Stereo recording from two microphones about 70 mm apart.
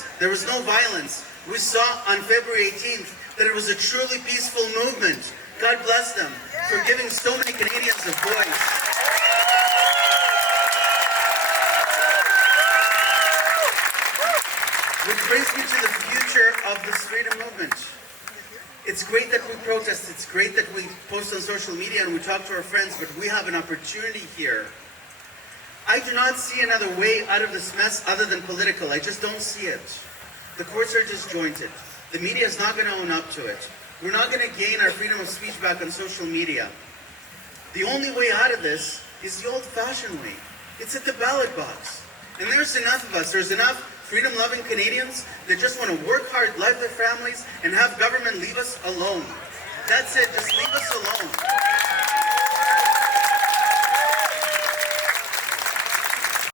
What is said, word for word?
There was no violence. We saw on February eighteenth that it was a truly peaceful movement. God bless them for giving so many Canadians a voice. Which brings me to the future of this freedom movement. It's great that we protest, it's great that we post on social media and we talk to our friends, but we have an opportunity here. I do not see another way out of this mess other than political. I just don't see it. The courts are disjointed. The media is not going to own up to it. We're not going to gain our freedom of speech back on social media. The only way out of this is the old-fashioned way. It's at the ballot box. And there's enough of us. There's enough freedom-loving Canadians that just want to work hard, love their families, and have government leave us alone. That's it. Just leave us alone.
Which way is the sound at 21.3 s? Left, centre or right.
Left.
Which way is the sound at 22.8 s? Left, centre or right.
Right.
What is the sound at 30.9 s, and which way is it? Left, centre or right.
A man's voice, left.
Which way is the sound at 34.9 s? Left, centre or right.
Left.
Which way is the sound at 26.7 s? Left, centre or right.
Right.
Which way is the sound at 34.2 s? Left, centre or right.
Right.